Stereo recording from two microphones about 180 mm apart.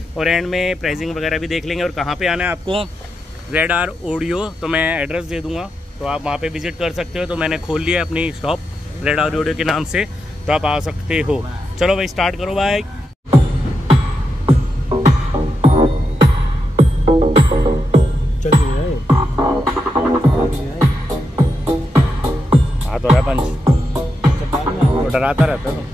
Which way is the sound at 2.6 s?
30° right (ahead or behind).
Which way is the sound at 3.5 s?
10° right (ahead or behind).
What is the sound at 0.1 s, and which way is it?
Speech, centre (ahead or behind).